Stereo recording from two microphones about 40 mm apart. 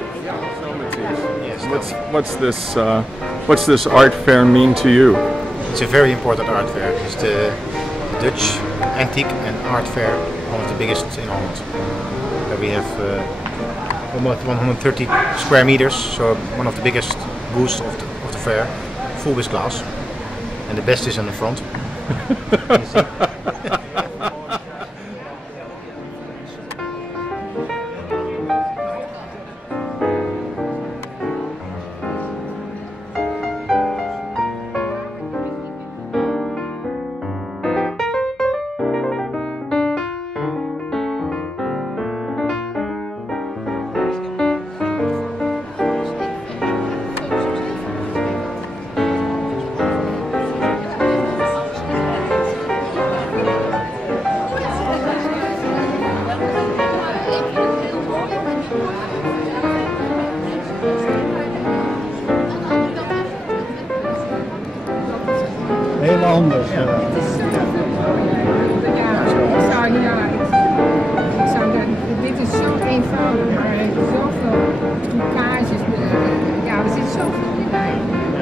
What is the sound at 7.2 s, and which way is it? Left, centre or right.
Speech, centre.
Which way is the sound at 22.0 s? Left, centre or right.
Centre.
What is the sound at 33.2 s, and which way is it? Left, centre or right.
Music, centre.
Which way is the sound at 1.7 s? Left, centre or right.
Centre.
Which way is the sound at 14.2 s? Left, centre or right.
Centre.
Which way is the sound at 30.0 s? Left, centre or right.
Centre.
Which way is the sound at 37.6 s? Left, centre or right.
Centre.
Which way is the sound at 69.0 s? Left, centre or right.
Right.